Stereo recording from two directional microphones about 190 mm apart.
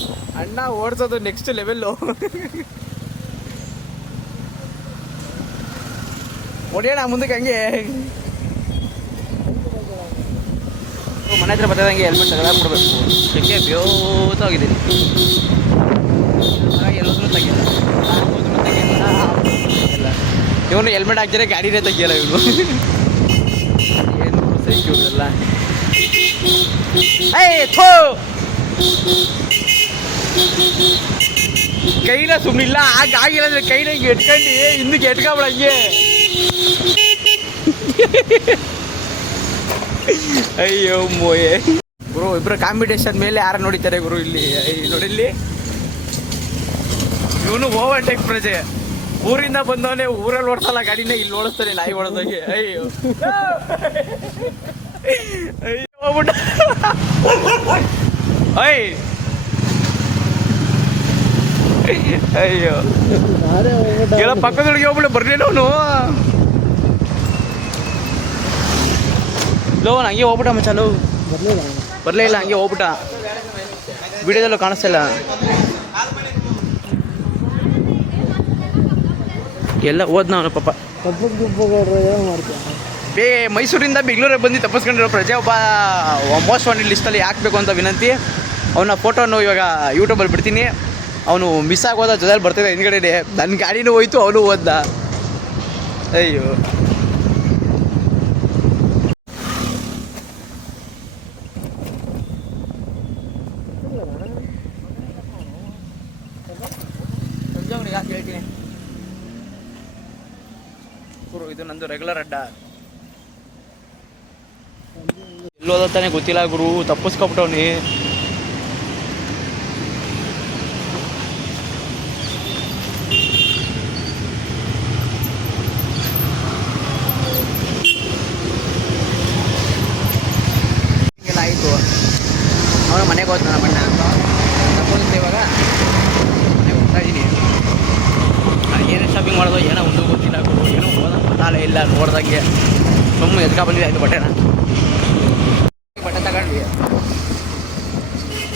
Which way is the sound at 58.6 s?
5° left (ahead or behind).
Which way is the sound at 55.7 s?
10° left (ahead or behind).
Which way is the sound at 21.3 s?
30° left (ahead or behind).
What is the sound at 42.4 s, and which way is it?
A man's voice, 15° left (ahead or behind).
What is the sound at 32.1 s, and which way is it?
Speech, 10° left (ahead or behind).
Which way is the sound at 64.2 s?
10° left (ahead or behind).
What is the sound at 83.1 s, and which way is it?
A man's voice, 5° left (ahead or behind).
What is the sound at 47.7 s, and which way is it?
A man's voice, 10° left (ahead or behind).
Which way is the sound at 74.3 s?
10° left (ahead or behind).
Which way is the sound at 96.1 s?
10° left (ahead or behind).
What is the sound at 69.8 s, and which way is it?
A man's voice, centre (ahead or behind).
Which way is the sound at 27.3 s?
20° left (ahead or behind).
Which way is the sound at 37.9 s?
30° left (ahead or behind).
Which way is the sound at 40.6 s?
15° left (ahead or behind).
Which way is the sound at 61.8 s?
10° left (ahead or behind).